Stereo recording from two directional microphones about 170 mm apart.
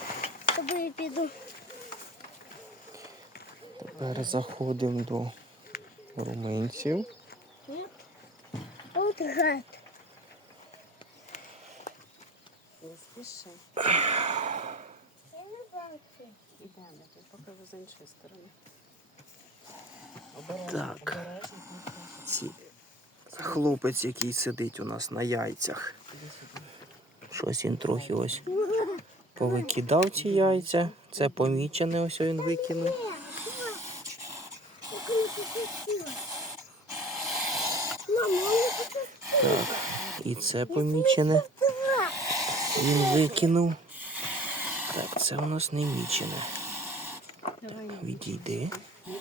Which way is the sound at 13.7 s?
45° right (ahead or behind).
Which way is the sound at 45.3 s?
40° right (ahead or behind).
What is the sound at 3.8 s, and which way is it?
Speech, 25° right (ahead or behind).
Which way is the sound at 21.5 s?
15° right (ahead or behind).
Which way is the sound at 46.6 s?
15° right (ahead or behind).